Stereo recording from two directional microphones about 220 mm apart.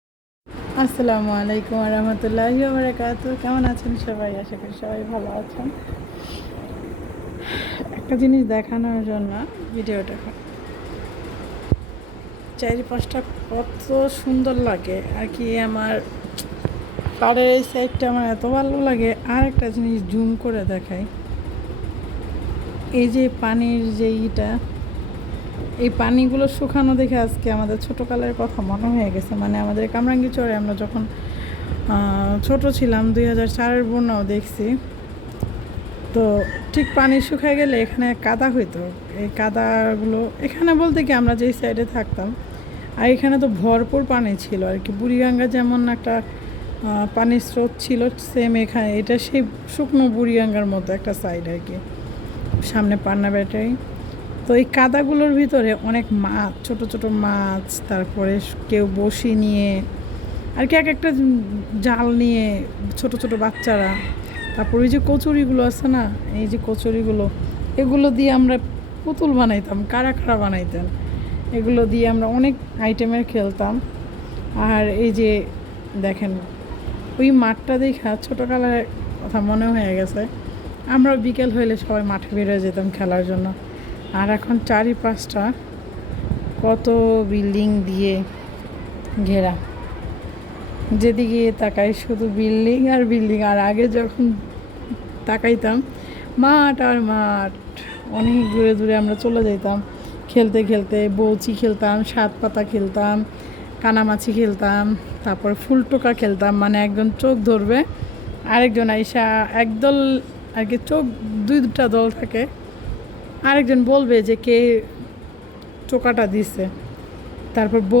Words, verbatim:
আসসালামু আলাইকুম ওয়া রাহমাতুল্লাহি ওয়া বারাকাতুহু। কেমন আছেন সবাই? আশা করি সবাই ভালো আছেন। একটা জিনিস দেখানোর জন্য ভিডিওটা চারিপাশটা কত সুন্দর লাগে আর কি। আমার পাড়ের এই সাইডটা আমার এত ভালো লাগে। আর একটা জিনিস জুম করে দেখাই, এই যে পানির যে ইটা, এই পানিগুলো শুকানো দেখে আজকে আমাদের ছোটোকালের কথা মনে হয়ে গেছে। মানে আমাদের কামরাঙ্গীরচরে আমরা যখন ছোট ছিলাম, দুই হাজার চারের বন্যাও দেখছি। তো ঠিক পানি শুকায় গেলে এখানে কাদা হইতো। এই কাদাগুলো এখানে বলতে কি আমরা যেই সাইডে থাকতাম, আর এখানে তো ভরপুর পানি ছিল আর কি। বুড়িগঙ্গা যেমন একটা পানির স্রোত ছিল, সেম এখানে এটা সেই শুকনো বুড়িগঙ্গার মতো একটা সাইড আর কি, সামনে পান্না ব্যাটারি। তো এই কাদাগুলোর ভিতরে অনেক মাছ, ছোট ছোট মাছ, তারপরে কেউ বসি নিয়ে আর কি, এক একটা জাল নিয়ে ছোট ছোট বাচ্চারা। তারপর ওই যে কচুরিগুলো আছে না, এই যে কচুরিগুলো, এগুলো দিয়ে আমরা পুতুল বানাইতাম, কারা কারা বানাইতেন, এগুলো দিয়ে আমরা অনেক আইটেমের খেলতাম। আর এই যে দেখেন ওই মাঠটা দেখা ছোটোকালের কথা মনে হয়ে গেছে। আমরা বিকেল হইলে সবাই মাঠে বেরোয় যেতাম খেলার জন্য। আর এখন চারিপাশটা কত বিল্ডিং দিয়ে ঘেরা, যেদিকে তাকাই শুধু বিল্ডিং আর বিল্ডিং। আর আগে যখন তাকাইতাম মাঠ আর মাঠ, অনেক দূরে দূরে আমরা চলে যেতাম খেলতে খেলতে। বৌচি খেলতাম, সাত পাতা খেলতাম, কানামাছি খেলতাম, তারপর ফুলটোকা খেলতাম। মানে একজন চোখ ধরবে, আরেকজন আইসা একদল আর কি, চোখ দুই দুটা দল থাকে, আরেকজন বলবে যে কে টোকাটা দিছে। তারপর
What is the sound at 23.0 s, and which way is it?
Speech, 20° left (ahead or behind).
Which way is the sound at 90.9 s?
30° left (ahead or behind).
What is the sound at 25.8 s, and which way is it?
Speech, 20° left (ahead or behind).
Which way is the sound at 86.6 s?
40° left (ahead or behind).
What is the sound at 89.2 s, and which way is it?
A woman's voice, 30° left (ahead or behind).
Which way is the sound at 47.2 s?
35° left (ahead or behind).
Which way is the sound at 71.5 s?
30° left (ahead or behind).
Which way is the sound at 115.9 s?
40° left (ahead or behind).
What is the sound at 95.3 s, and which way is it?
Speech, 35° left (ahead or behind).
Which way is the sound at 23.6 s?
20° left (ahead or behind).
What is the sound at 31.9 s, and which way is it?
Speech, 40° left (ahead or behind).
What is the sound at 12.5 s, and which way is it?
Speech, 25° left (ahead or behind).